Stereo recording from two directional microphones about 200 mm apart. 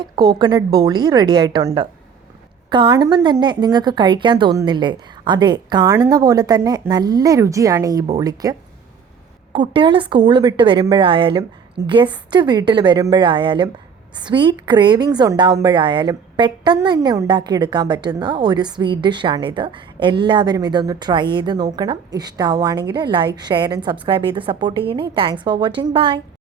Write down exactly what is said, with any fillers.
Coconut ബോളി ready ആയിട്ടുണ്ട്. കാണുമ്പം തന്നെ നിങ്ങൾക്ക് കഴിക്കാൻ തോന്നുന്നില്ലേ? അതെ, കാണുന്ന പോലെ തന്നെ നല്ല രുചിയാണ് ഈ ബോളിക്ക്. കുട്ടികൾ സ്കൂൾ വിട്ട് വരുമ്പോഴായാലും ഗസ്റ്റ് വീട്ടിൽ വരുമ്പോഴായാലും സ്വീറ്റ് ക്രേവിങ്സ് ഉണ്ടാകുമ്പോഴായാലും പെട്ടെന്ന് തന്നെ ഉണ്ടാക്കിയെടുക്കാൻ പറ്റുന്ന ഒരു സ്വീറ്റ് ഡിഷാണിത്. എല്ലാവരും ഇതൊന്ന് ട്രൈ ചെയ്ത് നോക്കണം. ഇഷ്ടമാവുകയാണെങ്കിൽ ലൈക്ക്, ഷെയർ ആൻഡ് സബ്സ്ക്രൈബ് ചെയ്ത് സപ്പോർട്ട് ചെയ്യണേ. Thanks for watching. ബൈ.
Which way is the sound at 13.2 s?
25° right (ahead or behind).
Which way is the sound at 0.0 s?
20° right (ahead or behind).